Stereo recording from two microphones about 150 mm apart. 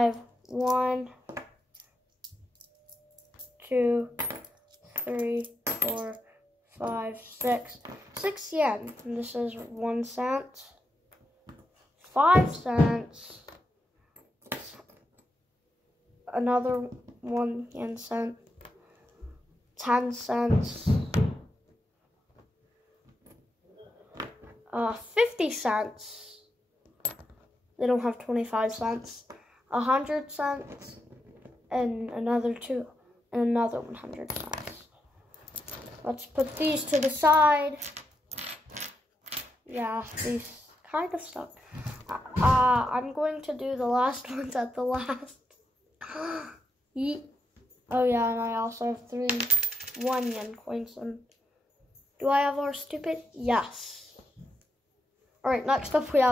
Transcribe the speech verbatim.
I have one, two, three, four, five, six. Six yen. And this is one cent. Five cents. Another one yen cent. Ten cents. Uh, fifty cents. They don't have twenty-five cents. A hundred cents. And another two. And another one hundred cents. Let's put these to the side. Yeah, these kind of suck. Uh, I'm going to do the last ones at the last. Yeet. Oh yeah, and I also have three one yen coins. And do I have our stupid? Yes. All right, next up we have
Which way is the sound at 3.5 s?
15° right (ahead or behind).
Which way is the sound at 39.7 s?
15° right (ahead or behind).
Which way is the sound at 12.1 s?
10° right (ahead or behind).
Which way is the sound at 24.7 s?
10° right (ahead or behind).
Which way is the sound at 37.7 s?
45° right (ahead or behind).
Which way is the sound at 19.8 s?
Centre (ahead or behind).